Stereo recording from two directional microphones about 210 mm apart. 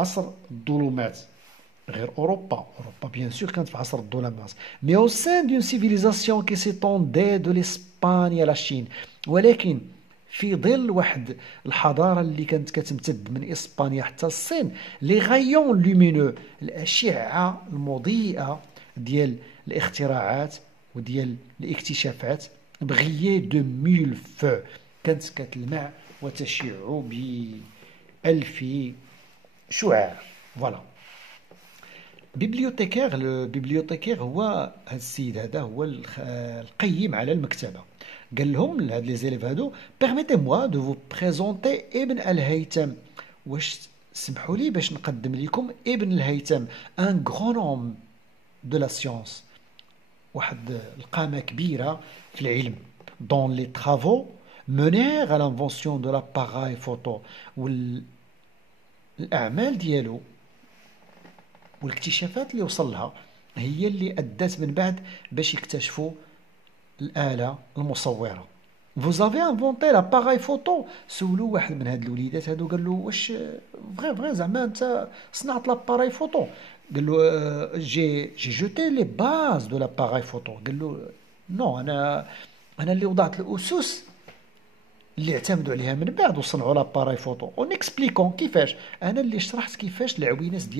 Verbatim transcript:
عصر الظلمات غير اوروبا اوروبا بيان سور كانت في عصر الظلمات مي او سان دون سيفيليزاسيون كي سيتوندي دو لاسبانيا لا شين ولكن في ظل واحد الحضاره اللي كانت كتمتد من اسبانيا حتى الصين لي غايون لومينو الاشعه المضيئه ديال الاختراعات وديال الاكتشافات بغيي دو ميل فو كانت كتلمع وتشع بألف شعاع فوالا. بيبليوتيكير البيبليوتيكير هو هذا السيد هذا هو القيم على المكتبه قال لهم لهاد لي زيليف هادو بيرميتي موا دو فو بريزونتي ابن الهيثم واش سمحوا لي باش نقدم لكم ابن الهيثم ان غران هوم دو لا سيونس واحد القامه كبيره في العلم دون لي ترافو menèrent à l'invention de l'appareil photo والاعمال ديالو والاكتشافات اللي وصل لها هي اللي ادت من بعد باش يكتشفوا الآلة المصورة. Vous avez inventé l'appareil photo سولو واحد من هاد الوليدات هادو قال له واش فغي فغي زعما انت صنعت لاباراي فوتو قال له جي جي جوتي لي باز دو لاباراي فوتو قال له نو انا انا اللي وضعت الاسس اللي اعتمدوا عليها من بعد وصنعوا لاباراي فوتو اون اكسبليكون كيفاش انا اللي شرحت كيفاش العوينات ديال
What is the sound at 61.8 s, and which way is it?
Speech, 25° right (ahead or behind).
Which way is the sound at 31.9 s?
30° right (ahead or behind).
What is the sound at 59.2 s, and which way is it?
Speech, 25° right (ahead or behind).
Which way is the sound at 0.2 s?
30° right (ahead or behind).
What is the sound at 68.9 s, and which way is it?
A woman's voice, 30° right (ahead or behind).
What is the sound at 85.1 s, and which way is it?
A woman's voice, 25° right (ahead or behind).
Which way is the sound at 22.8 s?
25° right (ahead or behind).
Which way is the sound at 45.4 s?
25° right (ahead or behind).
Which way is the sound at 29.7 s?
20° right (ahead or behind).